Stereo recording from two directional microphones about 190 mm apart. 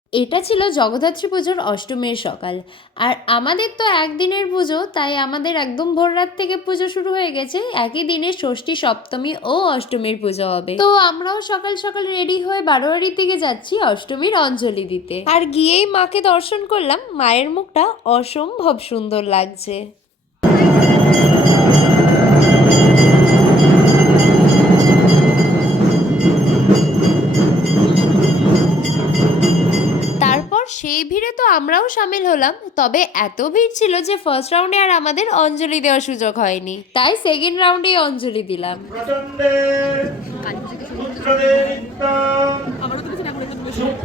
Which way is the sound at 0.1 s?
25° left (ahead or behind).